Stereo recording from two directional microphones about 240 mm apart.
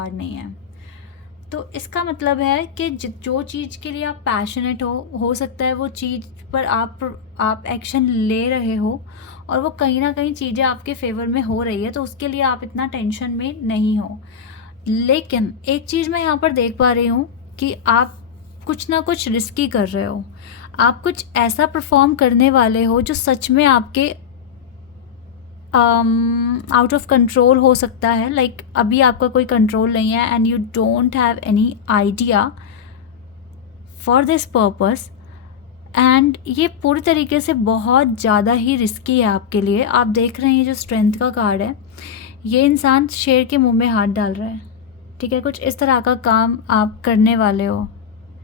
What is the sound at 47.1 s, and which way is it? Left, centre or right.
Speech, left.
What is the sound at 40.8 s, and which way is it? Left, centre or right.
A woman's voice, left.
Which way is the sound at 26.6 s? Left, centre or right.
Left.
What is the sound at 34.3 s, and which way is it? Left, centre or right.
Speech, left.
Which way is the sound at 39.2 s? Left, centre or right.
Left.